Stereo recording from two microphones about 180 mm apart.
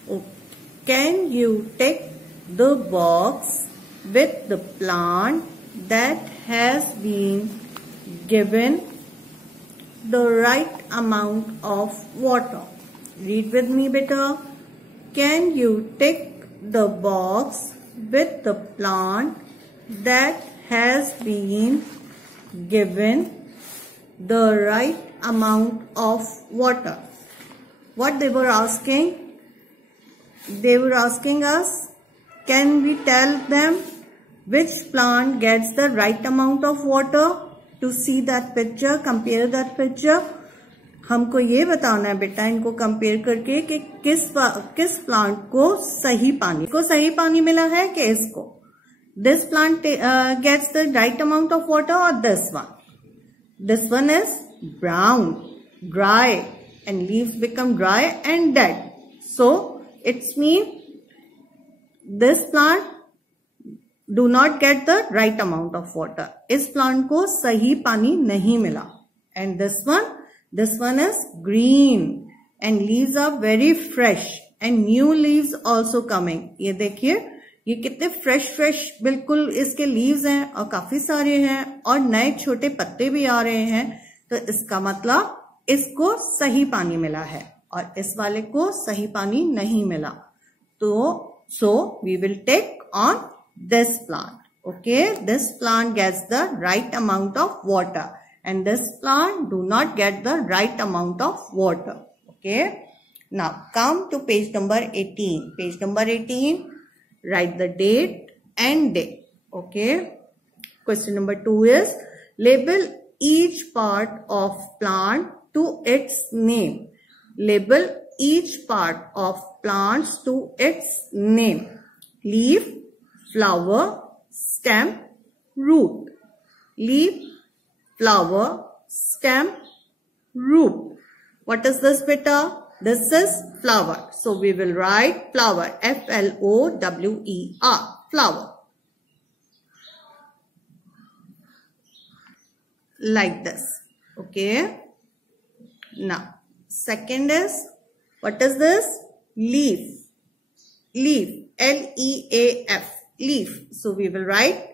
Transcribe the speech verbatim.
Can you take the box with the plant that has been given the right amount of water? Read with me, beta. Can you take the box with the plant that has been given the right amount of water? What they were asking? They were asking us, can we tell them which plant gets the right amount of water? To see that picture, compare that picture. हमको ये बताना है बेटा इनको compare करके कि किस किस प्लांट को सही पानी को सही पानी मिला है कि इसको. This plant uh, gets the right amount of water or this one? This one is brown, dry, and leaves become dry and dead. So it's mean this plant do not get the right amount of water. इस plant को सही पानी नहीं मिला. And this one, this one is green and leaves are very fresh and new leaves also coming. ये देखिए ये कितने फ्रेश फ्रेश बिल्कुल इसके लीव्स हैं और काफी सारे हैं और नए छोटे पत्ते भी आ रहे हैं. तो इसका मतलब इसको सही पानी मिला है और इस वाले को सही पानी नहीं मिला. तो so we will take on this plant. Okay, this plant gets the right amount of water and this plant do not get the right amount of water. Okay, now come to page number eighteen. Page number eighteen, write the date and day. Okay, question number two is label each part of plant to its name. Label each part of plants to its name. Leaf, flower, stem, root. Leaf, flower, stem, root. What is this beta? This is flower. So we will write flower. F L O W E R. Flower. Like this. Okay. Now, second is, what is this? Leaf. Leaf. L E A F. Leaf. So we will write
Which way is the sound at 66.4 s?
5° right (ahead or behind).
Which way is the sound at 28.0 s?
15° right (ahead or behind).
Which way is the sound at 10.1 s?
10° right (ahead or behind).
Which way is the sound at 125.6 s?
10° right (ahead or behind).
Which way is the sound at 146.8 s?
5° right (ahead or behind).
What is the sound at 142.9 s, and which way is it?
Speech, 5° right (ahead or behind).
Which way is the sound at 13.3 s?
10° right (ahead or behind).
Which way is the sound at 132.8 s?
Centre (ahead or behind).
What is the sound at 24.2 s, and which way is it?
A woman's voice, 15° right (ahead or behind).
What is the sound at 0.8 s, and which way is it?
A woman's voice, 10° right (ahead or behind).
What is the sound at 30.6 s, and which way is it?
A woman's voice, 15° right (ahead or behind).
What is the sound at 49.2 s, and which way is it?
A woman's voice, 10° right (ahead or behind).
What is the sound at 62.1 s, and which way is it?
A woman's voice, 10° right (ahead or behind).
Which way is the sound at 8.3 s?
10° right (ahead or behind).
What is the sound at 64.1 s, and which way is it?
A woman's voice, 10° right (ahead or behind).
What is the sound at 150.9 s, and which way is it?
Speech, 5° right (ahead or behind).